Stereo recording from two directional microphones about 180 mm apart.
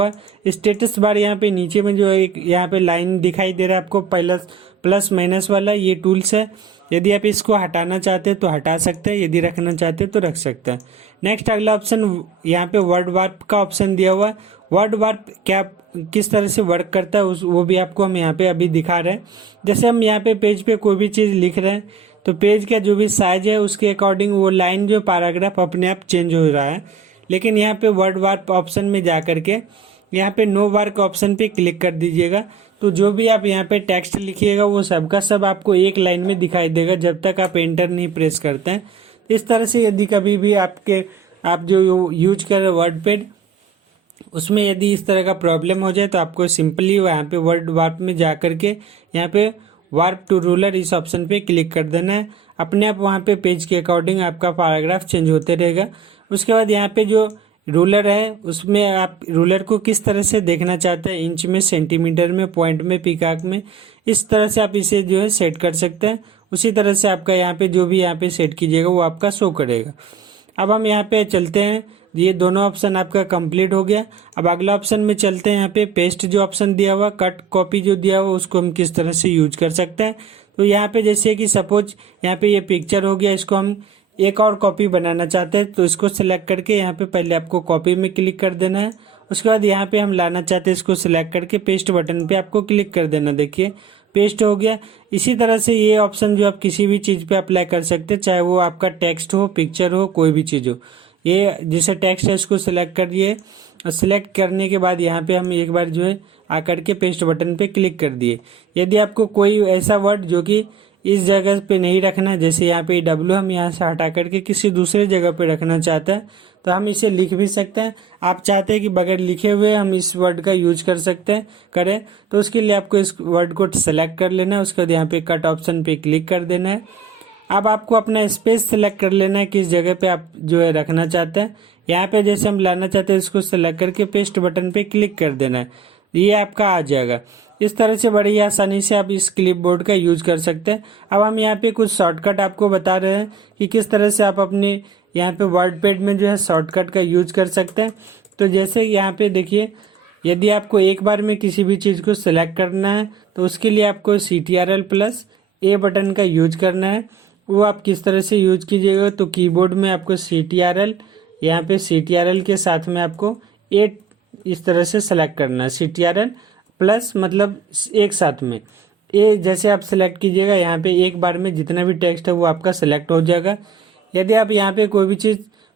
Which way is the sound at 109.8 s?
30° right (ahead or behind).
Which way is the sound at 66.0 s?
30° right (ahead or behind).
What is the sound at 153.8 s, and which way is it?
Speech, 25° right (ahead or behind).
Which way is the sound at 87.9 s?
30° right (ahead or behind).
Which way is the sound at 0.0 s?
35° right (ahead or behind).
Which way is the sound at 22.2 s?
35° right (ahead or behind).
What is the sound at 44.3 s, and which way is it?
A man's voice, 30° right (ahead or behind).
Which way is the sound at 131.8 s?
35° right (ahead or behind).